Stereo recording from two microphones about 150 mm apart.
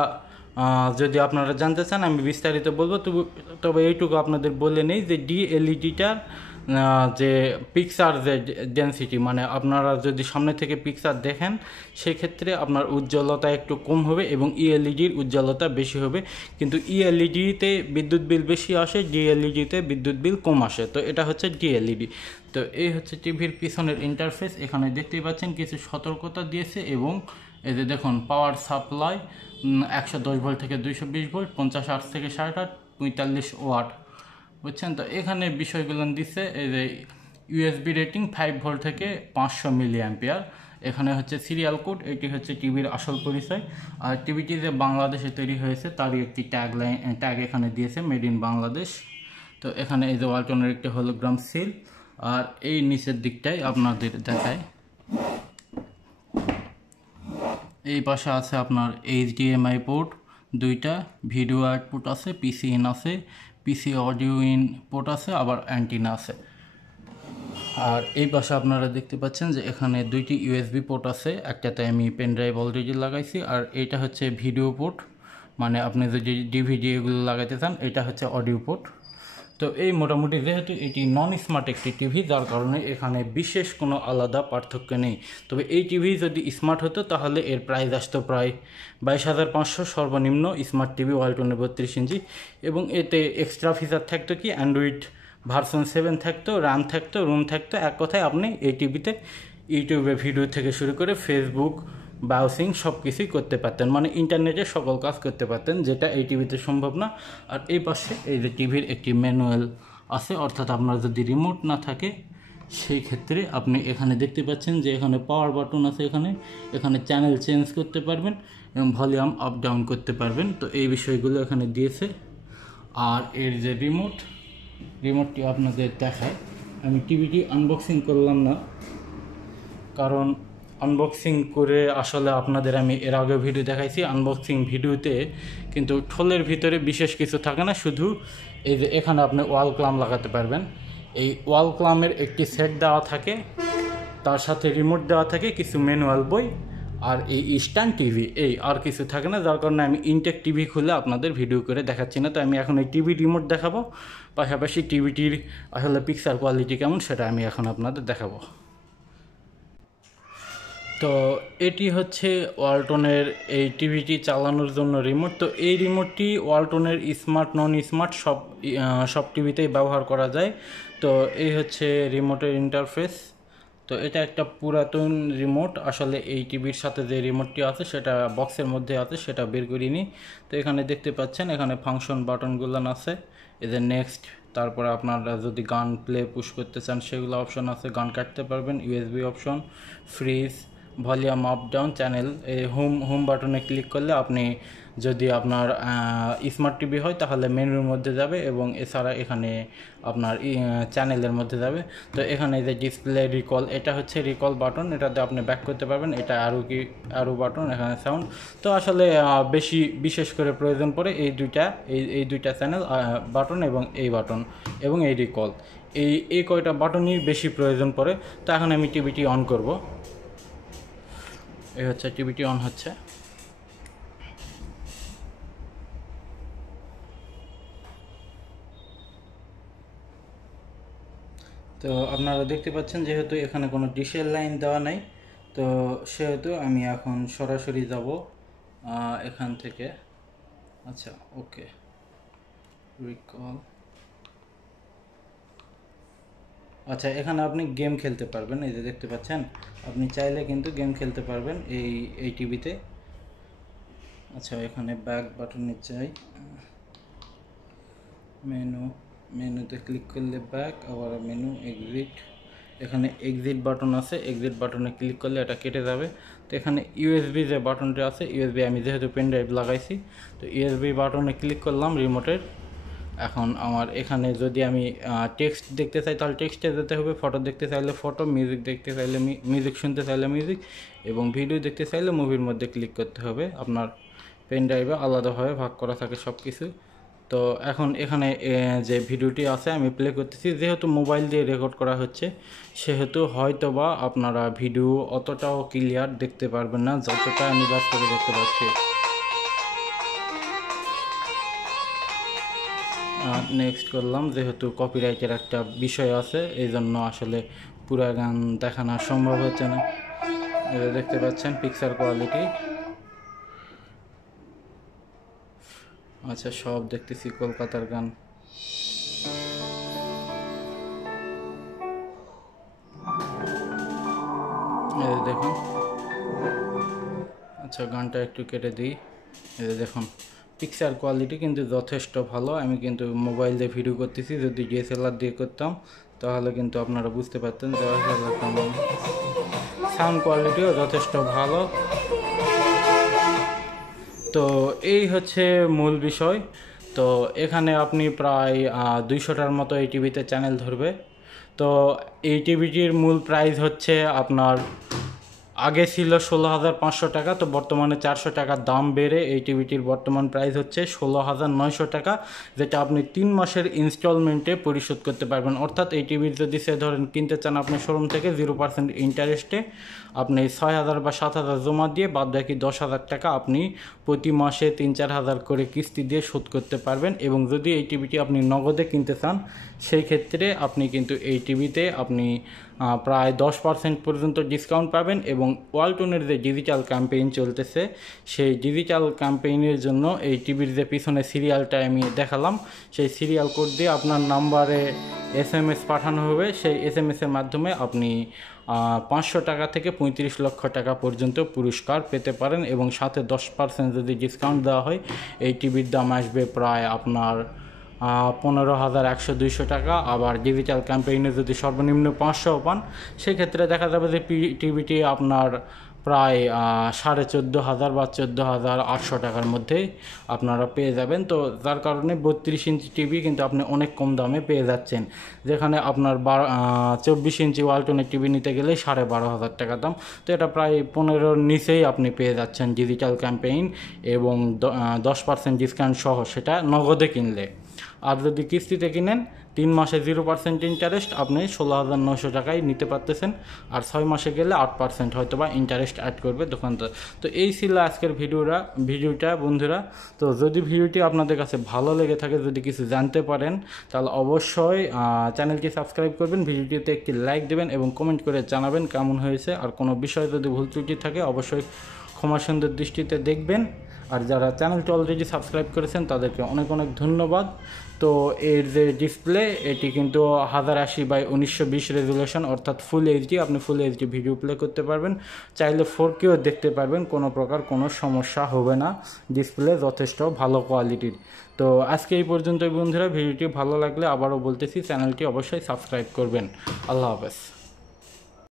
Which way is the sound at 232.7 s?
5° right (ahead or behind).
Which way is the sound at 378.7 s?
20° right (ahead or behind).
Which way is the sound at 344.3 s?
Centre (ahead or behind).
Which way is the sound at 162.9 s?
5° left (ahead or behind).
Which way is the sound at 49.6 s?
5° right (ahead or behind).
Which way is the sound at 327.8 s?
5° left (ahead or behind).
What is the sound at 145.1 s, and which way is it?
Speech, 15° right (ahead or behind).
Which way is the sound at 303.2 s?
5° right (ahead or behind).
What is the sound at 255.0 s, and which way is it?
Speech, 15° right (ahead or behind).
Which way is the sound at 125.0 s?
40° right (ahead or behind).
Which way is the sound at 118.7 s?
20° right (ahead or behind).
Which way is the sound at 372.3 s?
5° right (ahead or behind).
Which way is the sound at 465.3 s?
5° left (ahead or behind).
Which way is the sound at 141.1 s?
35° right (ahead or behind).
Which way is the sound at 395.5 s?
10° right (ahead or behind).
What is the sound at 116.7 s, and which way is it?
Speech, 30° right (ahead or behind).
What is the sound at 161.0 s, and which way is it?
Speech, 5° left (ahead or behind).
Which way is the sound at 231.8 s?
5° right (ahead or behind).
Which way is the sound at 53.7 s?
Centre (ahead or behind).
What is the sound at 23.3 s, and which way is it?
Speech, 5° right (ahead or behind).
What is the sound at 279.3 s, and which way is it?
A man's voice, 5° right (ahead or behind).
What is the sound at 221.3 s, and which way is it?
Speech, 5° right (ahead or behind).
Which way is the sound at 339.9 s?
Centre (ahead or behind).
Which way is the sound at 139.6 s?
10° right (ahead or behind).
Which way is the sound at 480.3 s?
10° right (ahead or behind).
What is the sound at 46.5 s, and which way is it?
Speech, 20° right (ahead or behind).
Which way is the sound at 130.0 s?
25° right (ahead or behind).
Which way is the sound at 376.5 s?
5° left (ahead or behind).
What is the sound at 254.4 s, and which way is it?
Speech, centre (ahead or behind).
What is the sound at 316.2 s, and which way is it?
Speech, 5° left (ahead or behind).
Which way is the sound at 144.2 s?
35° right (ahead or behind).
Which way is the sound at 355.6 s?
Centre (ahead or behind).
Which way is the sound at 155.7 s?
20° right (ahead or behind).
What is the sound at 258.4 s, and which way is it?
Speech, 10° right (ahead or behind).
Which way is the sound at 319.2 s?
Centre (ahead or behind).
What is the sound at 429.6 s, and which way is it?
Speech, 5° right (ahead or behind).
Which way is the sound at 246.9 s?
10° right (ahead or behind).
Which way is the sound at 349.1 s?
Centre (ahead or behind).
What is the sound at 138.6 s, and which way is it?
Speech, 35° right (ahead or behind).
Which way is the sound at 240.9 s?
10° right (ahead or behind).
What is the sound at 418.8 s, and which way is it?
Speech, centre (ahead or behind).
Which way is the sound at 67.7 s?
15° left (ahead or behind).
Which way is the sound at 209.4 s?
Centre (ahead or behind).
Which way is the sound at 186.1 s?
Centre (ahead or behind).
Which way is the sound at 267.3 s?
10° left (ahead or behind).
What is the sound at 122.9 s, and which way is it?
Speech, 25° right (ahead or behind).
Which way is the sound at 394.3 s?
15° right (ahead or behind).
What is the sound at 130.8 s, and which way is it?
Speech, 5° left (ahead or behind).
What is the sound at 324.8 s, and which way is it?
Music, 5° left (ahead or behind).